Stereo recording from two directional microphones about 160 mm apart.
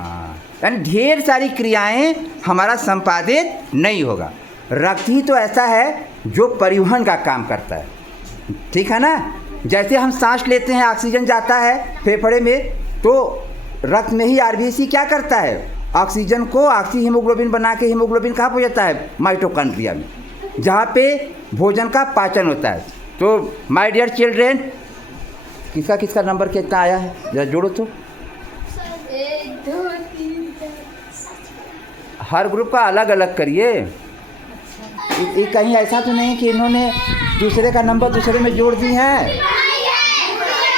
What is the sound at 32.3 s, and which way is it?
A man's voice, 10° left (ahead or behind).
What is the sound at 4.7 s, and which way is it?
A woman's voice, 15° left (ahead or behind).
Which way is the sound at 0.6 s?
15° left (ahead or behind).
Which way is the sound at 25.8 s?
10° right (ahead or behind).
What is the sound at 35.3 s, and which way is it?
Speech, 25° left (ahead or behind).